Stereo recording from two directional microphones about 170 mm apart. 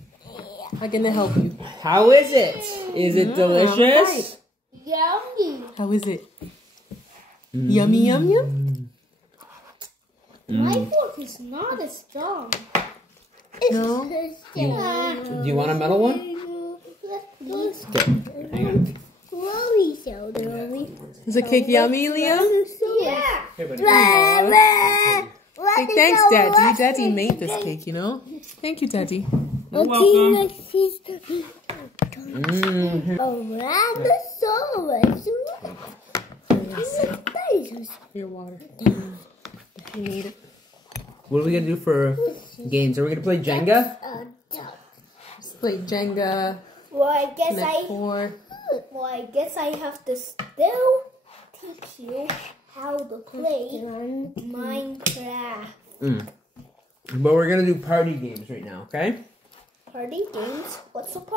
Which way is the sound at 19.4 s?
55° left (ahead or behind).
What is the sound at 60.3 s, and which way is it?
A woman's voice, 20° left (ahead or behind).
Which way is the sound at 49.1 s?
45° right (ahead or behind).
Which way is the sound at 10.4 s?
30° right (ahead or behind).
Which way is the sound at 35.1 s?
20° left (ahead or behind).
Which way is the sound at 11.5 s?
55° right (ahead or behind).